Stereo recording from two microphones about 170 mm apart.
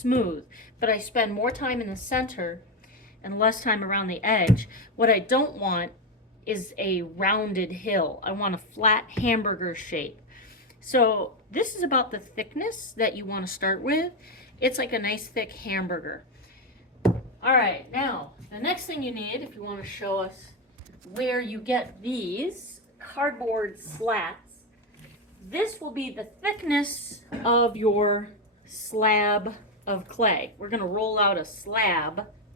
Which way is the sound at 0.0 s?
50° left (ahead or behind).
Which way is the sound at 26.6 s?
5° left (ahead or behind).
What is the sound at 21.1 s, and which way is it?
A woman's voice, centre (ahead or behind).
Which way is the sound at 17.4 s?
65° left (ahead or behind).